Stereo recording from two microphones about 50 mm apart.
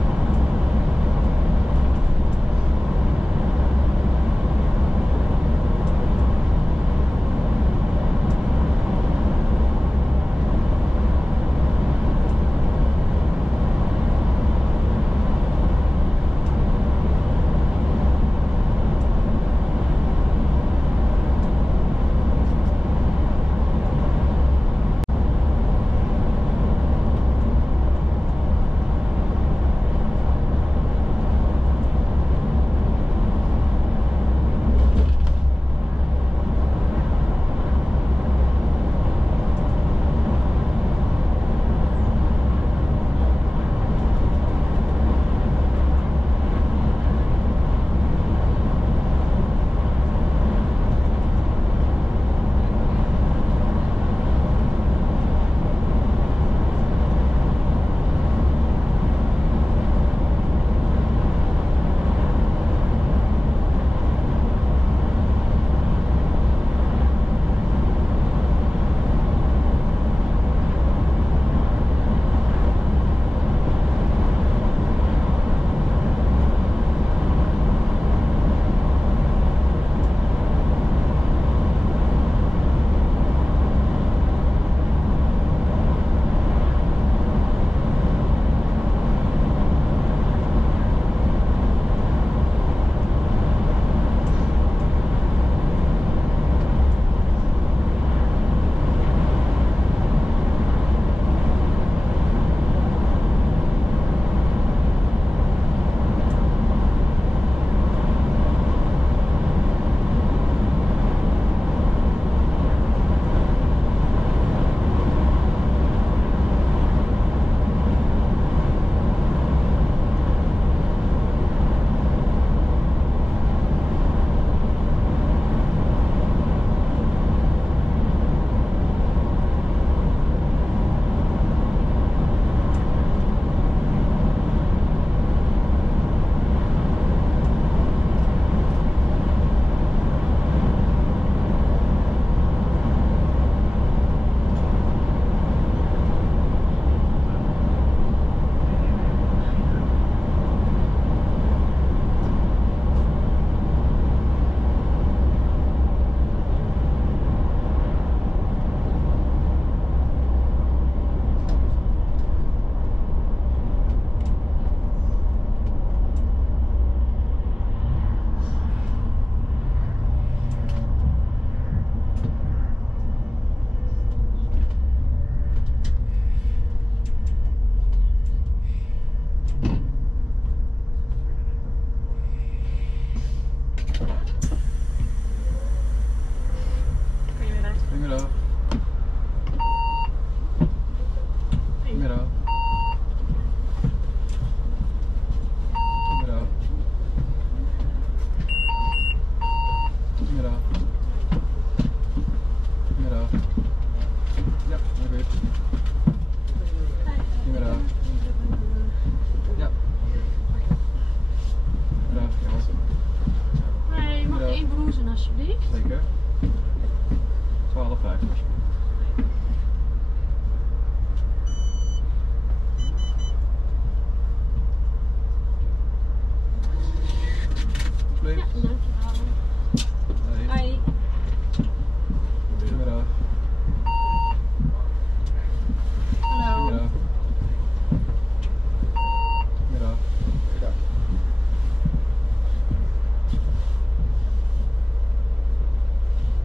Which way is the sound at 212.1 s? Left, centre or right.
Centre.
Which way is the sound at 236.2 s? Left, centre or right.
Centre.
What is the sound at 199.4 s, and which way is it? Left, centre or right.
Vehicle, centre.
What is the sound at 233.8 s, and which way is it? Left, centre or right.
Beep, centre.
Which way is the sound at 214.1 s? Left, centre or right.
Centre.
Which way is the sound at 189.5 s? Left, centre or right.
Centre.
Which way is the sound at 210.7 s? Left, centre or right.
Centre.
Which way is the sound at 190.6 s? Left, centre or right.
Right.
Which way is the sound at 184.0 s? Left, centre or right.
Centre.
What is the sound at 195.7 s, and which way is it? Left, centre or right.
Beep, centre.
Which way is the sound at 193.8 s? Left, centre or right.
Right.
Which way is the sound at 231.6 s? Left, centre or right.
Right.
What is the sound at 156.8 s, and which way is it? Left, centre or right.
Vehicle, centre.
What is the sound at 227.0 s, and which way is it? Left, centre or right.
Vehicle, centre.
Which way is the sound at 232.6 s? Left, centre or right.
Centre.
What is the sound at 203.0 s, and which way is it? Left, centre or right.
Vehicle, centre.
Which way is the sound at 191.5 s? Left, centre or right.
Right.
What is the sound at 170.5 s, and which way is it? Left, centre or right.
Vehicle, centre.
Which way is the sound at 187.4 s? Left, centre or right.
Right.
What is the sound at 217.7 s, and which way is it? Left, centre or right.
Vehicle, centre.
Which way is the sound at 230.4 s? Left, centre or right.
Centre.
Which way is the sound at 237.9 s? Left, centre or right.
Centre.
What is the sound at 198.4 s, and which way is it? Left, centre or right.
Beep, centre.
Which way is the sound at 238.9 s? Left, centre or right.
Centre.